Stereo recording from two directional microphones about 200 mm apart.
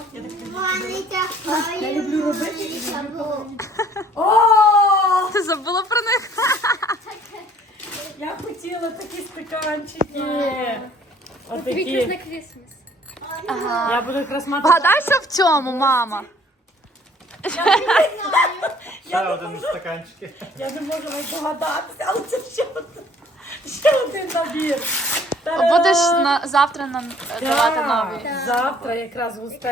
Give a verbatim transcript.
Я так люблю. Я люблю робити і люблю. О! Ти забула про них? Я хотіла такі стаканчики. Отакі. На Крісмас. Ага. Я буду якраз мати... Вгадайся в цьому, мама. Я не знаю. Ще один стаканчик. Я не можу навіть догадатися, але це ще один, ще один набір. Будеш на, завтра нам давати новий. Завтра якраз густе.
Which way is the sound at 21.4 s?
15° left (ahead or behind).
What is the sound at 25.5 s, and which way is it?
A woman's voice, centre (ahead or behind).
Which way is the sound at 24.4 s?
5° left (ahead or behind).